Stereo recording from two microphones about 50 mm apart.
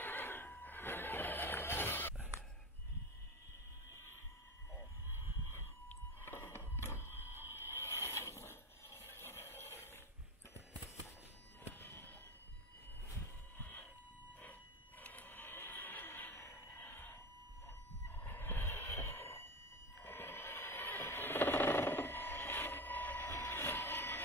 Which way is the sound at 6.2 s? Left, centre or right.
Left.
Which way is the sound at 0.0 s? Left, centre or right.
Left.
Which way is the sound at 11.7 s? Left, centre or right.
Left.